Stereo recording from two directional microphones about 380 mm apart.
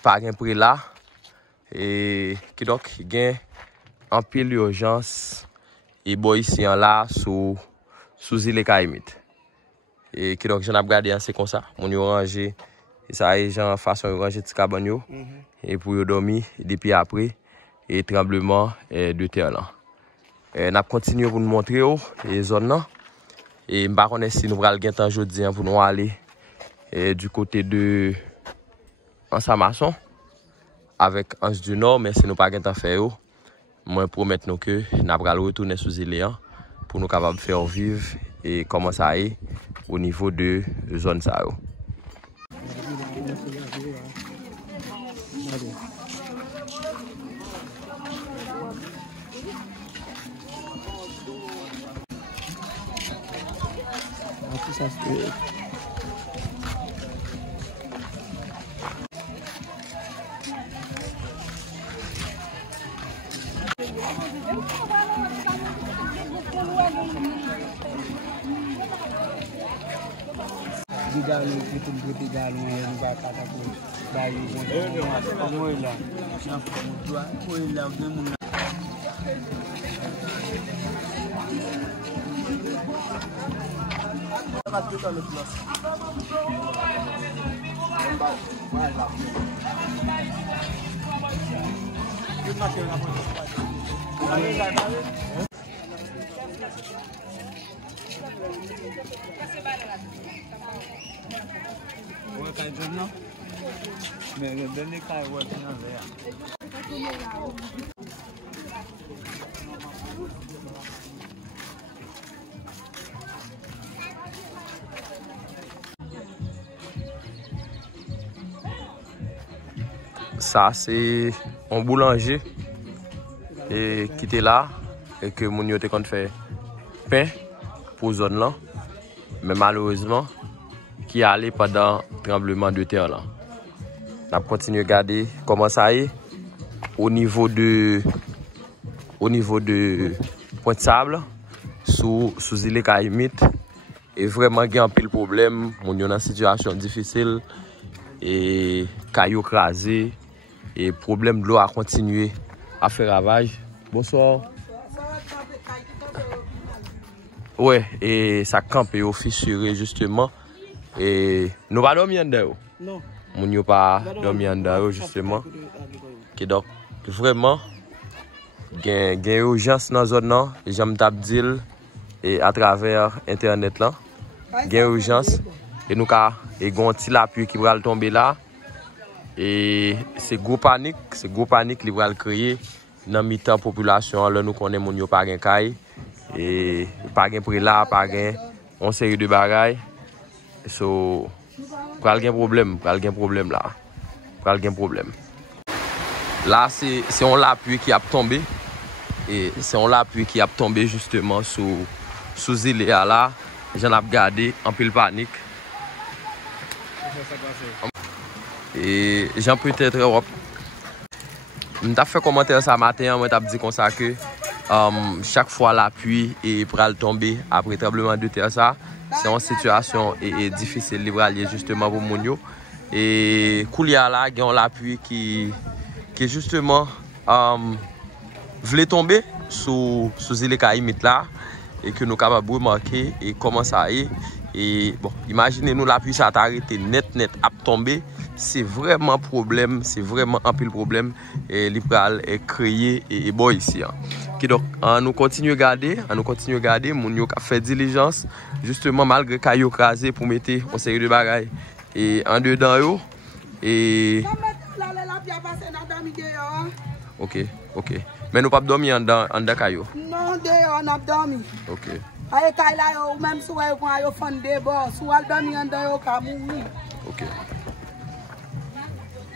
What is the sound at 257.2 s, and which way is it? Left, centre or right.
Speech, centre.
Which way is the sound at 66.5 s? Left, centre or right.
Right.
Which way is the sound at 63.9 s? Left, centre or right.
Centre.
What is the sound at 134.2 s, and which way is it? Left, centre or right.
Speech, centre.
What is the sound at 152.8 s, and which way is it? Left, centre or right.
Speech, centre.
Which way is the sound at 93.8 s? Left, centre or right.
Centre.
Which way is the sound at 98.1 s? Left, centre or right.
Right.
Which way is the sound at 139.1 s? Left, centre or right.
Centre.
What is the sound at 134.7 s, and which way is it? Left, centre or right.
Speech, centre.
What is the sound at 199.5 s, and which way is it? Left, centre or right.
Speech, centre.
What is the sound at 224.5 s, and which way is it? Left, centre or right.
A man's voice, centre.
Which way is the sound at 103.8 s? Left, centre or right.
Centre.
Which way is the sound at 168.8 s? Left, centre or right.
Centre.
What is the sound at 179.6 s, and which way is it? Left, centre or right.
Speech, centre.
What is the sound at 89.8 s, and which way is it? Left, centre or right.
Music, right.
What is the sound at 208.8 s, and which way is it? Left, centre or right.
Speech, centre.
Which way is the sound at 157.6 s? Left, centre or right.
Centre.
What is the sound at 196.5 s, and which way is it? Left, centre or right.
Speech, centre.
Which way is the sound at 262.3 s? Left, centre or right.
Centre.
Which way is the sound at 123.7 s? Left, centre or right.
Centre.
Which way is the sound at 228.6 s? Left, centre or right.
Centre.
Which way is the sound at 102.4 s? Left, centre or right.
Right.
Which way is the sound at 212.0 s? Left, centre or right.
Centre.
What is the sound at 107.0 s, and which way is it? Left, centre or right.
A child's voice, centre.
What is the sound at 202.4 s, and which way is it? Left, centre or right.
Speech, centre.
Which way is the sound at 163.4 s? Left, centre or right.
Centre.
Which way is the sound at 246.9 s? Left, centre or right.
Centre.